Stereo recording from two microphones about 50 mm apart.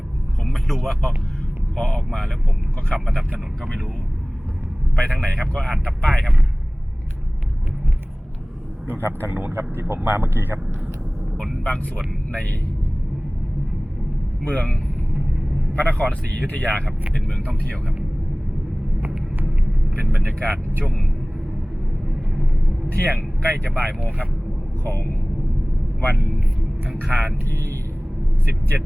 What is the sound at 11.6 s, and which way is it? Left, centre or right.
Speech, left.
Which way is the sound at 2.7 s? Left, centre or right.
Left.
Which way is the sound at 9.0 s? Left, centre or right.
Right.